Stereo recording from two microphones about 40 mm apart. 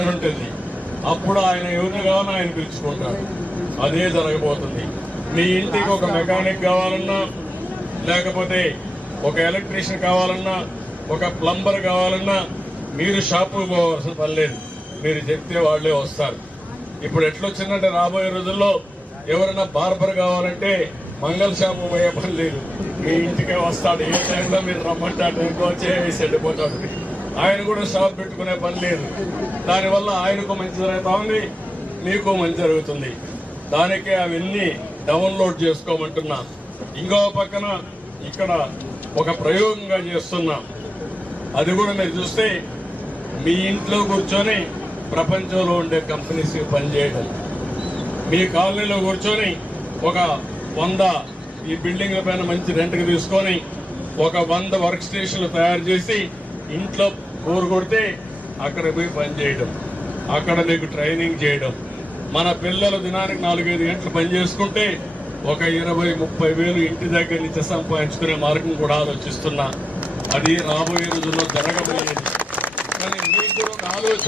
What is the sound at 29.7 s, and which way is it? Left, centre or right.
A man's voice, centre.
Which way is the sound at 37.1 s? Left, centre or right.
Centre.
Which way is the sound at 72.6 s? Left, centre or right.
Left.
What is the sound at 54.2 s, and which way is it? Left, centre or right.
A man's voice, centre.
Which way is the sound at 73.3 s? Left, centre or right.
Left.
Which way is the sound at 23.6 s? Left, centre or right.
Centre.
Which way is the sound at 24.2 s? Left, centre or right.
Right.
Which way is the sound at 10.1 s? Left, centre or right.
Centre.